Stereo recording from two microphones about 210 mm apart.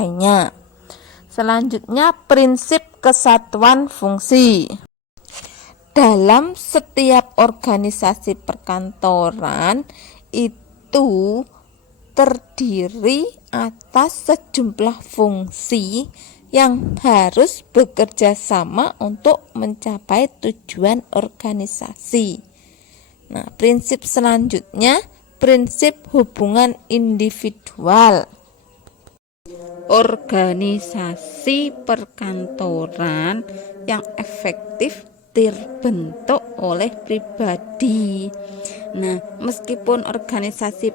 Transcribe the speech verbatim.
lainnya. Selanjutnya, prinsip kesatuan fungsi. Dalam setiap organisasi perkantoran itu terdiri atas sejumlah fungsi yang harus bekerja sama untuk mencapai tujuan organisasi. Nah, prinsip selanjutnya, prinsip hubungan individual. Organisasi perkantoran yang efektif terbentuk oleh pribadi. Nah, meskipun organisasi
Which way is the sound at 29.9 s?
45° left (ahead or behind).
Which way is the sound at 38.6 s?
25° left (ahead or behind).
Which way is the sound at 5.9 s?
45° left (ahead or behind).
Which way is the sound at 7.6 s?
40° left (ahead or behind).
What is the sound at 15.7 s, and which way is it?
A woman's voice, 55° left (ahead or behind).